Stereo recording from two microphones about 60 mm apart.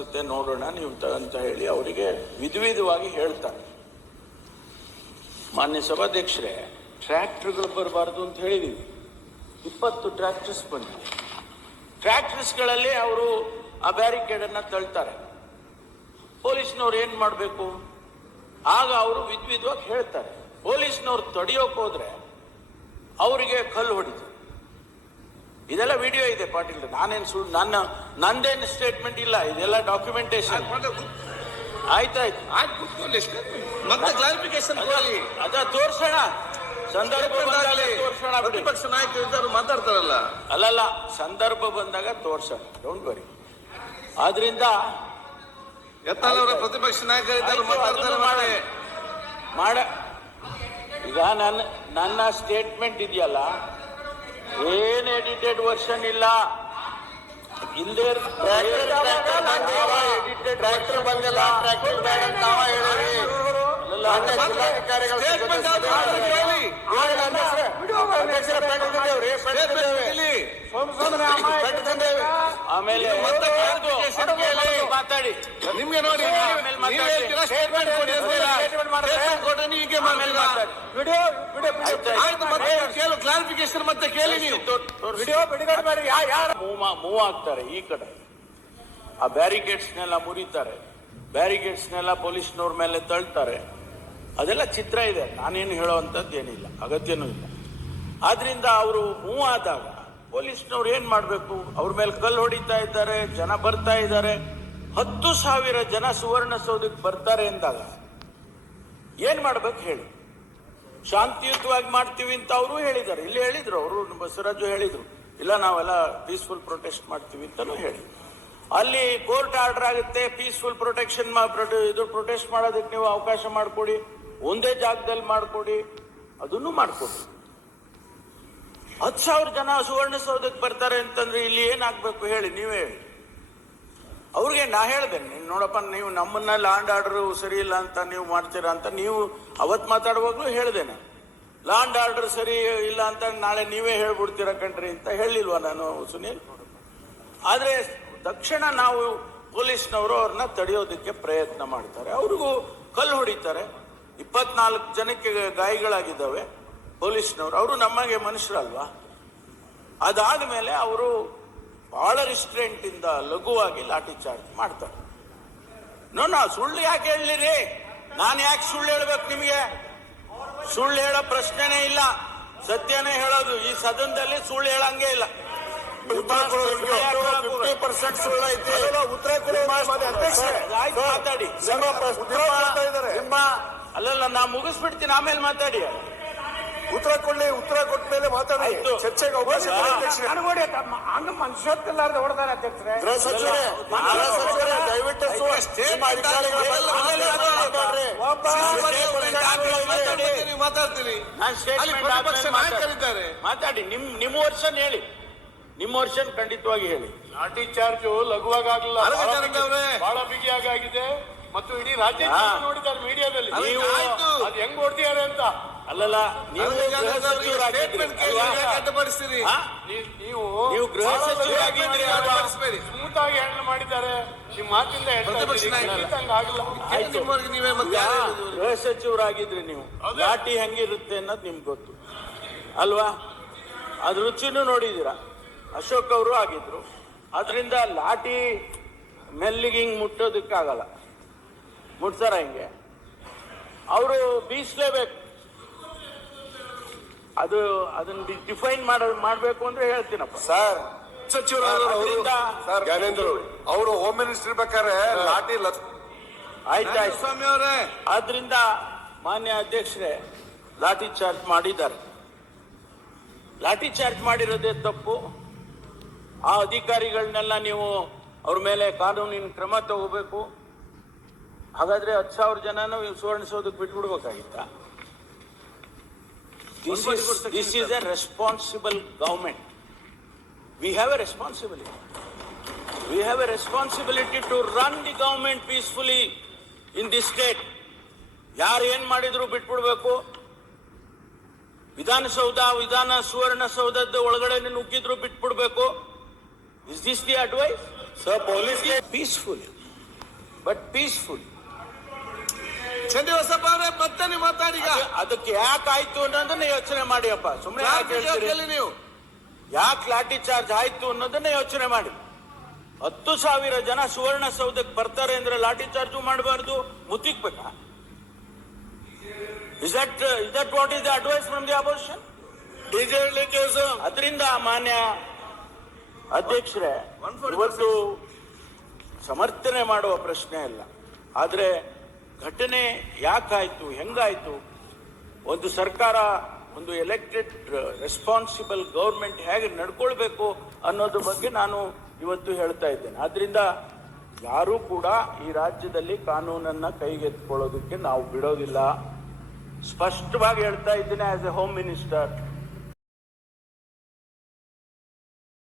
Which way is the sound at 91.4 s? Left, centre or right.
Left.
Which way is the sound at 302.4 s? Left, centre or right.
Left.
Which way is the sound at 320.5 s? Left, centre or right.
Left.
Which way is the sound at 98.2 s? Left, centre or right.
Left.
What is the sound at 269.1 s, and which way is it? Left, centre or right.
A man's voice, centre.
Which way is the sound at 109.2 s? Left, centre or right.
Left.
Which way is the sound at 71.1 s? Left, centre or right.
Left.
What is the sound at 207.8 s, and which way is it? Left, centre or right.
A man's voice, left.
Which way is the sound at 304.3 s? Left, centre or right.
Left.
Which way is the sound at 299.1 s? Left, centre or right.
Left.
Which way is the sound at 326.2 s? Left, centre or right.
Left.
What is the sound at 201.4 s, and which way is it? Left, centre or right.
A man's voice, left.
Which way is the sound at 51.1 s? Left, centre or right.
Left.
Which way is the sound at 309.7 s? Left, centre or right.
Left.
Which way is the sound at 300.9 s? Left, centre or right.
Left.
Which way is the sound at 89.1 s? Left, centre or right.
Left.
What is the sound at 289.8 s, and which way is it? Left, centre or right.
A man's voice, left.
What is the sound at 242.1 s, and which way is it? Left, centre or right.
A man's voice, left.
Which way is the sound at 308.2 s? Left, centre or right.
Left.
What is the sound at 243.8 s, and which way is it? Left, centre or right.
A man's voice, left.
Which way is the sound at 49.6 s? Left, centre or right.
Left.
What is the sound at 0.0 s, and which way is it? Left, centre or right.
A man's voice, left.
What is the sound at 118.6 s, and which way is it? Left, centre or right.
A man's voice, left.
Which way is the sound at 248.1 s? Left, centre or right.
Left.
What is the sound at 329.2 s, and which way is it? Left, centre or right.
A man's voice, left.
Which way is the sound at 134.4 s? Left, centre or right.
Left.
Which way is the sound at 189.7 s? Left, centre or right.
Left.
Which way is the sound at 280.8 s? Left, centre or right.
Left.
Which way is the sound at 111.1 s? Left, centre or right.
Left.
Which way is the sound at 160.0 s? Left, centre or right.
Left.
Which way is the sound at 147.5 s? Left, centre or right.
Left.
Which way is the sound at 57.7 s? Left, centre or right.
Left.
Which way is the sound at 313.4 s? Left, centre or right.
Left.